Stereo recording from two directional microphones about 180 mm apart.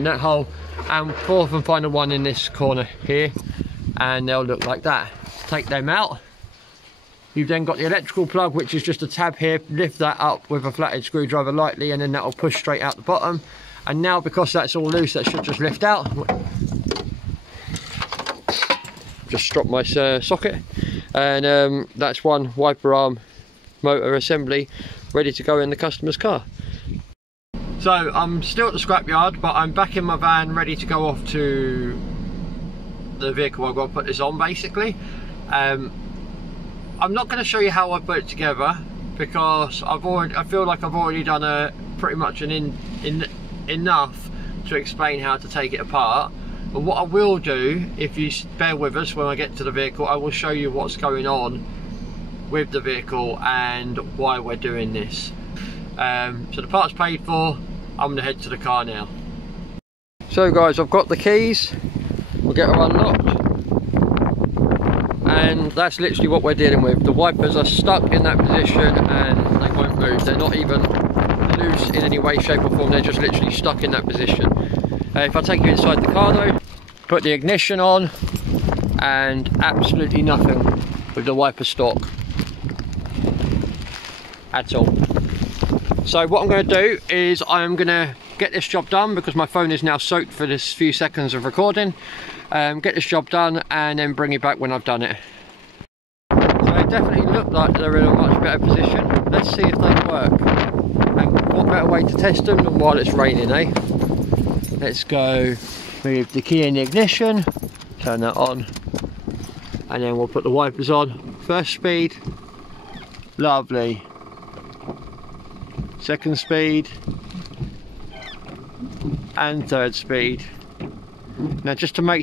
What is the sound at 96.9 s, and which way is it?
Speech, 10° right (ahead or behind).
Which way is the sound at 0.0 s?
10° left (ahead or behind).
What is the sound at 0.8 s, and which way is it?
Speech, 5° right (ahead or behind).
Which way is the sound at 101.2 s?
5° right (ahead or behind).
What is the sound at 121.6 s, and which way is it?
Speech, 10° left (ahead or behind).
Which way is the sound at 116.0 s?
5° left (ahead or behind).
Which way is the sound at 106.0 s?
5° left (ahead or behind).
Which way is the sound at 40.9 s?
5° left (ahead or behind).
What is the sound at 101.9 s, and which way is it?
Speech, 15° right (ahead or behind).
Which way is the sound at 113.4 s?
10° left (ahead or behind).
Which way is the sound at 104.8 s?
30° right (ahead or behind).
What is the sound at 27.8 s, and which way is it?
Speech, 5° left (ahead or behind).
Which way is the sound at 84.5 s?
5° left (ahead or behind).